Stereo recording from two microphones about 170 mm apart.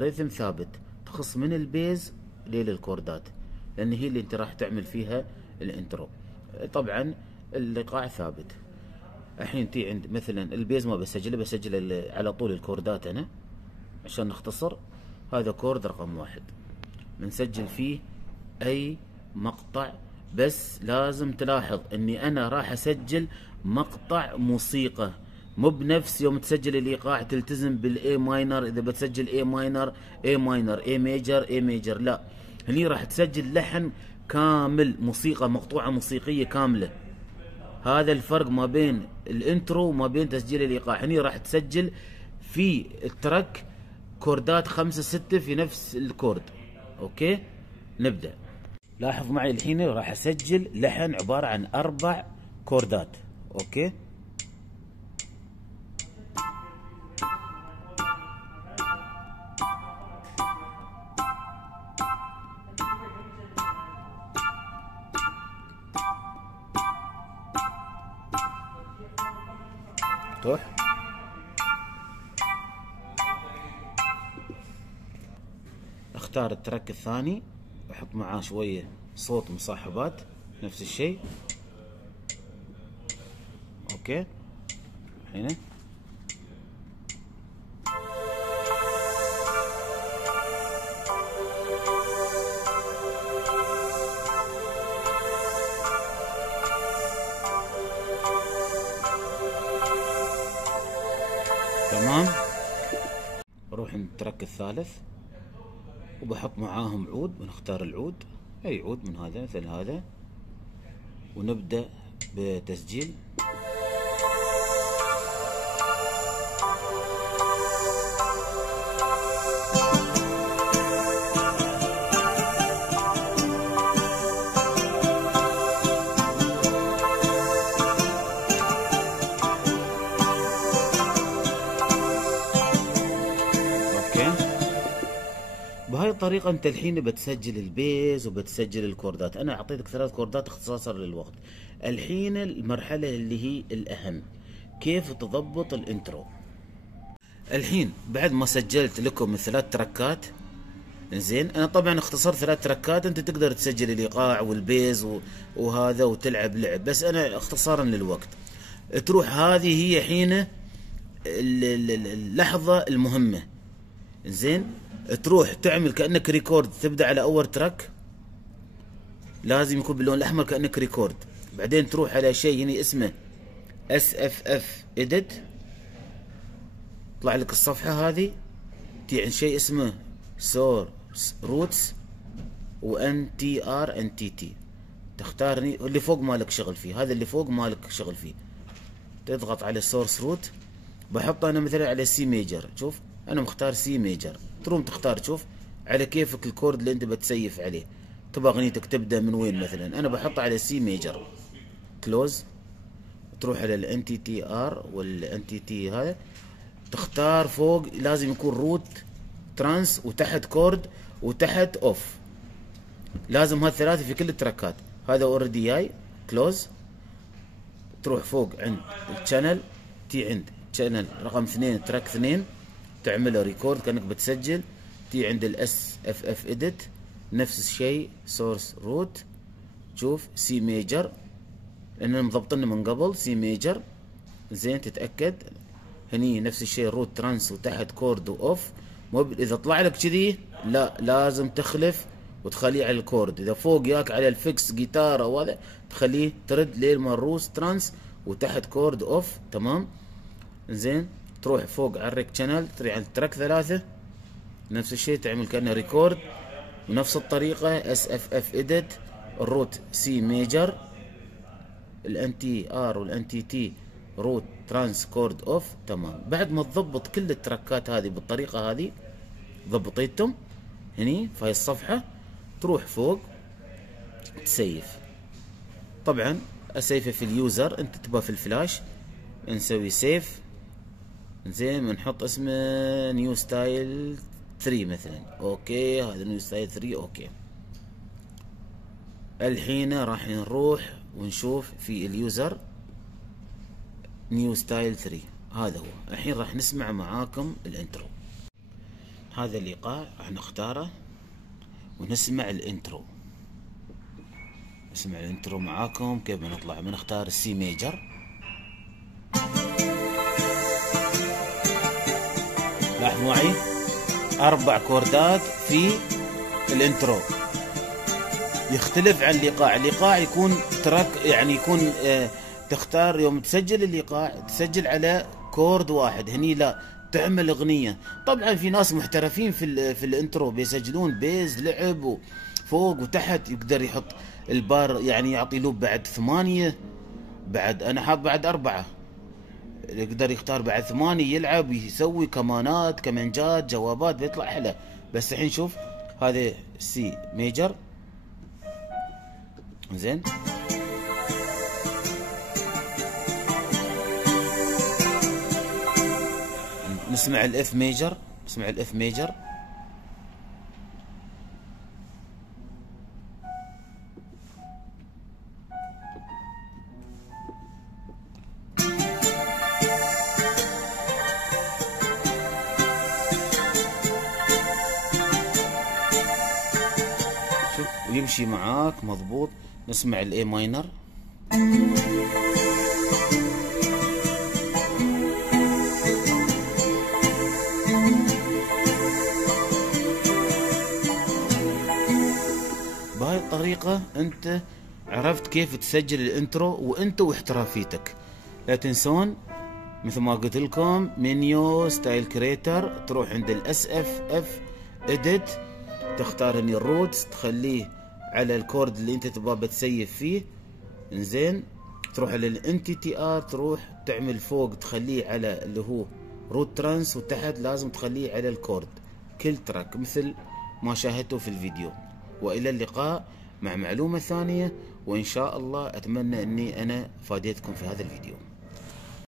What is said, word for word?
لوغاريتم ثابت تخص من البيز للكوردات، لان هي اللي انت راح تعمل فيها الانترو. طبعا الايقاع ثابت. الحين تي عند مثلا البيز ما بسجله، بسجل على طول الكوردات انا عشان نختصر. هذا كورد رقم واحد بنسجل فيه اي مقطع، بس لازم تلاحظ اني انا راح اسجل مقطع موسيقى، مو بنفس يوم تسجل الايقاع تلتزم بالاي ماينر. اذا بتسجل اي ماينر اي ماينر اي ميجر اي ميجر، لا، هني راح تسجل لحن كامل، موسيقى مقطوعة موسيقية كاملة. هذا الفرق ما بين الانترو وما بين تسجيل الايقاع. هني راح تسجل في الترك كوردات خمسة ستة في نفس الكورد. اوكي نبدأ. لاحظ معي الحين راح اسجل لحن عبارة عن اربع كوردات. اوكي مفتوح. اختار التراك الثاني واحط معاه شوية صوت مصاحبات نفس الشيء. اوكي هنا تمام. بروح التراك الثالث وبحط معاهم عود، بنختار العود اي عود من هذا مثل هذا، ونبدأ بتسجيل. بهاي الطريقة انت الحين بتسجل البيز وبتسجل الكوردات. انا اعطيتك ثلاث كوردات اختصاصا للوقت. الحين المرحلة اللي هي الاهم، كيف تضبط الانترو. الحين بعد ما سجلت لكم الثلاث تركات، زين، انا طبعا اختصرت ثلاث تركات، انت تقدر تسجل الايقاع والبيز وهذا وتلعب لعب، بس انا اختصارا للوقت. تروح هذه هي حين اللحظة المهمة، زين، تروح تعمل كأنك ريكورد. تبدأ على أول تراك لازم يكون باللون الأحمر كأنك ريكورد، بعدين تروح على شيء هنا اسمه اس اف اف edit، طلع لك الصفحة هذه، تي عند شيء اسمه source roots و ان تي ار ان تي تي، تختارني اللي فوق مالك شغل فيه، هذا اللي فوق مالك شغل فيه، تضغط على source root. بحط أنا مثلا على سي ميجر، شوف أنا مختار سي ميجر، تروم تختار شوف على كيفك الكورد اللي انت بتسيف عليه، تبغى اغنيتك تبدا من وين مثلا. انا بحطها على سي ميجر، كلوز، تروح على الان تي تي ار والان تي تي هذا، تختار فوق لازم يكون روت ترانس، وتحت كورد، وتحت اوف، لازم هالثلاثه في كل التراكات. هذا اوريدي جاي، كلوز، تروح فوق عند الشانل، تي عند شانل رقم اثنين تراك اثنين تعمله ريكورد كأنك بتسجل، تي عند الاس اف اف اديت نفس الشيء سورس روت، شوف سي ميجر لأننا مضبطنه من قبل سي ميجر، زين تتأكد هني نفس الشيء روت ترانس وتحت كورد واوف. مو اذا طلع لك كذي لا لازم تخلف وتخليه على الكورد، اذا فوق ياك على الفيكس جيتار او هذا تخليه ترد لين ما روت ترانس وتحت كورد اوف. تمام زين تروح فوق على الريك شانل تروح على التراك ثلاثة نفس الشيء تعمل كأنه ريكورد، ونفس الطريقة اس اف اف اديت الروت سي ميجر، الان تي ار والان تي تي روت ترانس كورد اوف. تمام بعد ما تضبط كل التراكات هذه بالطريقة هذه ضبطيتهم هني في هاي الصفحة، تروح فوق تسيف. طبعا اسيفه في اليوزر، انت تبغى في الفلاش نسوي سيف زين بنحط اسمه نيو ستايل ثري مثلا، اوكي هذا نيو ستايل ثري اوكي. الحين راح نروح ونشوف في اليوزر نيو ستايل ثري، هذا هو. الحين راح نسمع معاكم الانترو، هذا الايقاع راح نختاره ونسمع الانترو. نسمع الانترو معاكم كيف بنطلع. بنختار السي ميجر، لاحظوا معي اربع كوردات في الانترو، يختلف عن الايقاع. الايقاع يكون تراك يعني يكون آه تختار يوم تسجل الايقاع تسجل على كورد واحد، هني لا تعمل اغنيه. طبعا في ناس محترفين في في الانترو بيسجلون بيز لعب وفوق وتحت، يقدر يحط البار يعني يعطي لوب بعد ثمانيه، بعد انا حاط بعد اربعه، يقدر يختار بعد ثمانيه يلعب يسوي كمانات كمانجات جوابات بيطلع حلو. بس الحين شوف هذا سي ميجر زين نسمع الاف ميجر، نسمع الاف ميجر شوف ويمشي معاك مضبوط. نسمع الاي ماينر بهاي الطريقة. انت عرفت كيف تسجل الانترو وانت واحترافيتك. لا تنسون مثل ما قلت لكم منيو ستايل كريتر، تروح عند الاس اف اف اديت تختار هني الروتس تخليه على الكورد اللي انت تبغى بتسيف فيه. انزين تروح على الان تي تي ار تروح تعمل فوق تخليه على اللي هو روت ترانس، وتحت لازم تخليه على الكورد كل تراك مثل ما شاهدتوا في الفيديو. والى اللقاء مع معلومة ثانية، وان شاء الله اتمنى اني انا فاديتكم في هذا الفيديو.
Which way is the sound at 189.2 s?
10° right (ahead or behind).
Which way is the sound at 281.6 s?
10° right (ahead or behind).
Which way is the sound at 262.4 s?
15° right (ahead or behind).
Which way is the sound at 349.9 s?
20° right (ahead or behind).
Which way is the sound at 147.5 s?
5° right (ahead or behind).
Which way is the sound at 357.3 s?
20° right (ahead or behind).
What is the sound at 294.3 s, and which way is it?
Speech, 10° right (ahead or behind).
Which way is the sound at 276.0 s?
10° right (ahead or behind).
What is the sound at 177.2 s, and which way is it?
Speech, 10° right (ahead or behind).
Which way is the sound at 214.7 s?
10° right (ahead or behind).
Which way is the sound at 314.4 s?
20° right (ahead or behind).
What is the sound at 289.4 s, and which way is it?
Speech, 10° right (ahead or behind).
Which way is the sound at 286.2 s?
10° right (ahead or behind).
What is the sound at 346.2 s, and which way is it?
Speech, 20° right (ahead or behind).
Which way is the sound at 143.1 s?
5° right (ahead or behind).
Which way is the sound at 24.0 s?
Centre (ahead or behind).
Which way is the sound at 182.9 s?
10° right (ahead or behind).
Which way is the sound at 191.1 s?
10° right (ahead or behind).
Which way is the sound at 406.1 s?
15° right (ahead or behind).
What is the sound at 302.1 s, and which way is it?
Speech, 5° right (ahead or behind).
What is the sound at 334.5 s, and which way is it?
Speech, 20° right (ahead or behind).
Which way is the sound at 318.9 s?
20° right (ahead or behind).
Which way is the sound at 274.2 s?
5° right (ahead or behind).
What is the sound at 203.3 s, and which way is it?
Speech, 10° right (ahead or behind).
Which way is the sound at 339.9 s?
15° right (ahead or behind).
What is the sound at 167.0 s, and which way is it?
Speech, 5° right (ahead or behind).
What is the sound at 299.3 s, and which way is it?
Speech, 5° right (ahead or behind).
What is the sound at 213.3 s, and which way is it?
Speech, 10° right (ahead or behind).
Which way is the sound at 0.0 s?
Centre (ahead or behind).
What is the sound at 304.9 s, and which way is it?
Speech, 10° right (ahead or behind).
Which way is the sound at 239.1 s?
10° right (ahead or behind).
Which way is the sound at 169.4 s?
5° right (ahead or behind).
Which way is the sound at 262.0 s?
15° right (ahead or behind).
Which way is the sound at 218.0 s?
10° right (ahead or behind).